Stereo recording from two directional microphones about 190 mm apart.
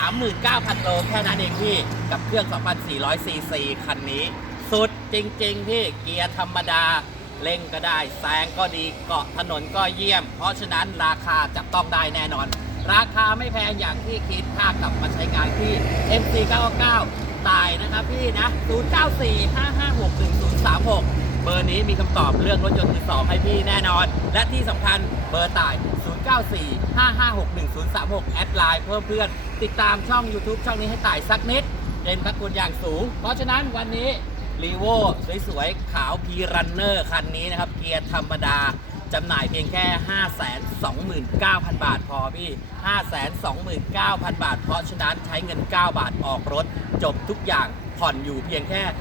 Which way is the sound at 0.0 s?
10° left (ahead or behind).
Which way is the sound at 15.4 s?
55° left (ahead or behind).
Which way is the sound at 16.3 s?
15° left (ahead or behind).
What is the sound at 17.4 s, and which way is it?
Speech, 15° left (ahead or behind).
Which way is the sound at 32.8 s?
20° left (ahead or behind).